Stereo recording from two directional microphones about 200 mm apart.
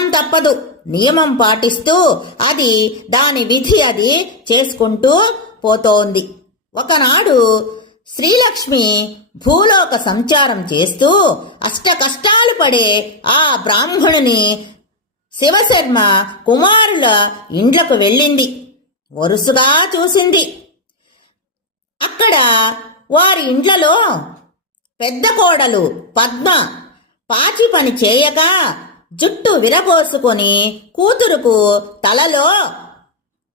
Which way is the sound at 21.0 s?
25° left (ahead or behind).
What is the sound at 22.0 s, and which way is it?
A woman's voice, 25° left (ahead or behind).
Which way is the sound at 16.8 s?
25° left (ahead or behind).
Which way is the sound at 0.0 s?
25° left (ahead or behind).